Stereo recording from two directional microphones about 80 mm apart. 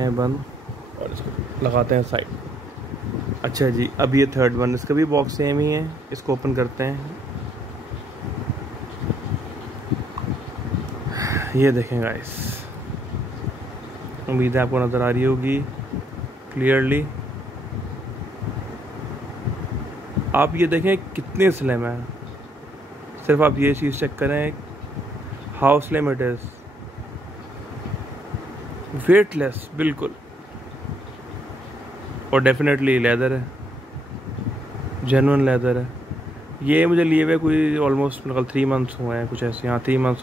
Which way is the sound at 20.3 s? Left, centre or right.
Right.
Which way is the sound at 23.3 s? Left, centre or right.
Right.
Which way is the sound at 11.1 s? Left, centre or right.
Right.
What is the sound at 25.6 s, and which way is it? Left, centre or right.
Speech, right.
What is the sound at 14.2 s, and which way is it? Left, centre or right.
Speech, right.